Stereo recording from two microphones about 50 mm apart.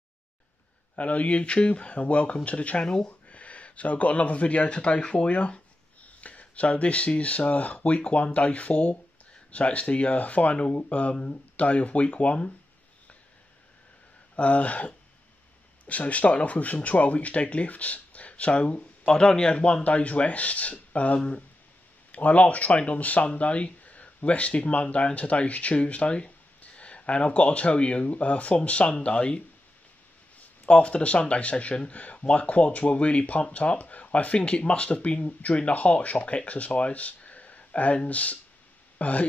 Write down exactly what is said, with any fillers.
Hello YouTube and welcome to the channel. So I've got another video today for you. So this is uh, week one, day four. So it's the uh, final um, day of week one. Uh, so starting off with some twelve inch deadlifts. So I'd only had one day's rest. Um, I last trained on Sunday, rested Monday, and today's Tuesday. And I've got to tell you, uh, from Sunday, after the Sunday session, my quads were really pumped up. I think it must have been during the heart shock exercise, and uh,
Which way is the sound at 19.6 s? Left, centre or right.
Left.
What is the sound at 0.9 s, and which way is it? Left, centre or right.
Speech, left.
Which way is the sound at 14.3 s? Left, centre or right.
Left.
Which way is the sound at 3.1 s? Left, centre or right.
Left.